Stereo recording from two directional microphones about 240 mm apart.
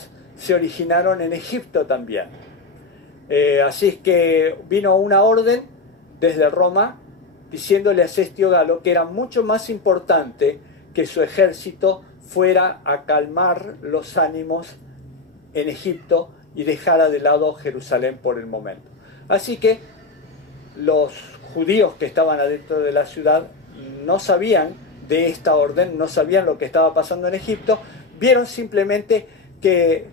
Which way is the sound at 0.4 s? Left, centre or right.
Left.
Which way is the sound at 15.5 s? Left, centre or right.
Left.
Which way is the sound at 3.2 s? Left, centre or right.
Left.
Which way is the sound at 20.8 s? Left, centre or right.
Left.